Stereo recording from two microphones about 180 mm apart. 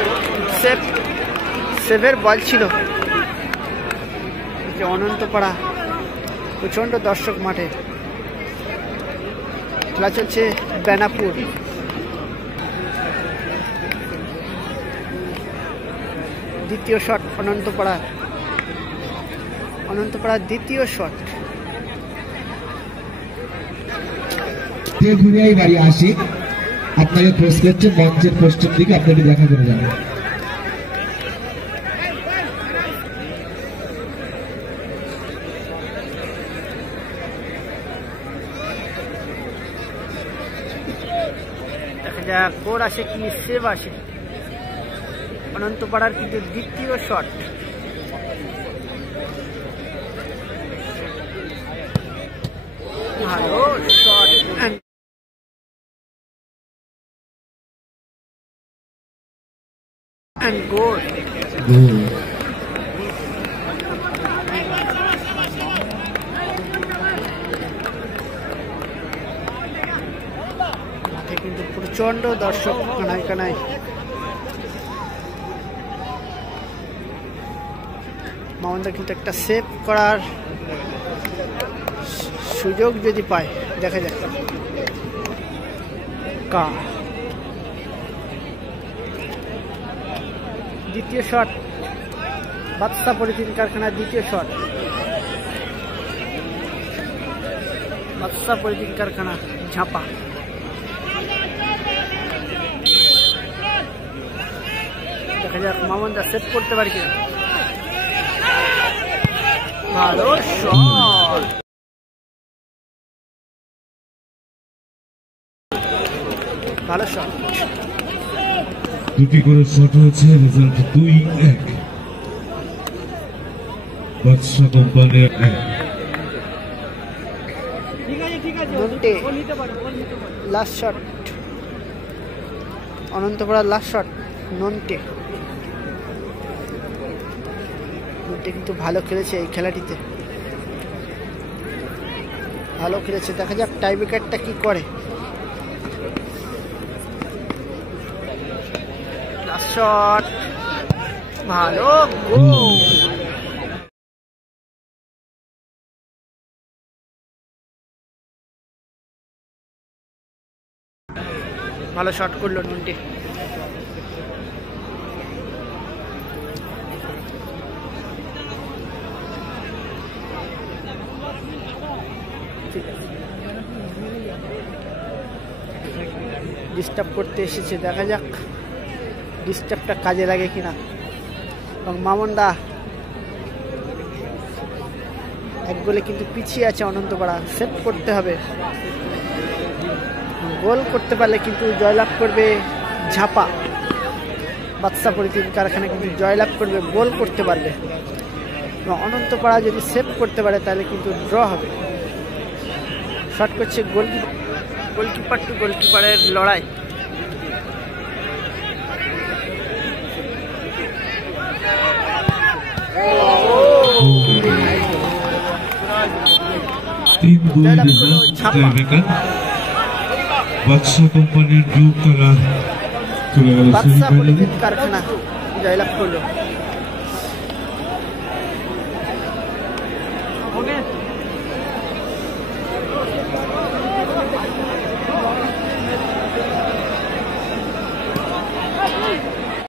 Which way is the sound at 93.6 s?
10° right (ahead or behind).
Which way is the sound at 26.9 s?
50° right (ahead or behind).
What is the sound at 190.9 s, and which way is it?
Speech, centre (ahead or behind).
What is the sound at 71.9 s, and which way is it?
Speech, centre (ahead or behind).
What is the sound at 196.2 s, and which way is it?
Speech, centre (ahead or behind).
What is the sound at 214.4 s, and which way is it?
Music, 60° right (ahead or behind).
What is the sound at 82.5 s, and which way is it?
A man's voice, centre (ahead or behind).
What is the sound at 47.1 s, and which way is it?
Speech, 10° left (ahead or behind).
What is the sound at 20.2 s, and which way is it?
Speech, centre (ahead or behind).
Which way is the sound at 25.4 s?
55° right (ahead or behind).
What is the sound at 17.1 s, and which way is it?
Speech, centre (ahead or behind).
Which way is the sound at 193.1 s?
Centre (ahead or behind).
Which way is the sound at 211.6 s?
25° left (ahead or behind).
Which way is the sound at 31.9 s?
50° right (ahead or behind).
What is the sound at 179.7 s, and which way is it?
Speech, 5° right (ahead or behind).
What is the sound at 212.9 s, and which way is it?
Speech, 55° right (ahead or behind).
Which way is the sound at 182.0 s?
5° right (ahead or behind).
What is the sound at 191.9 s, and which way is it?
Speech, 10° left (ahead or behind).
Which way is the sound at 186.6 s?
Centre (ahead or behind).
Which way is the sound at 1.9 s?
Centre (ahead or behind).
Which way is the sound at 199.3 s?
Centre (ahead or behind).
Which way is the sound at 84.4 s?
55° left (ahead or behind).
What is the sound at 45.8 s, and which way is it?
Speech, 10° left (ahead or behind).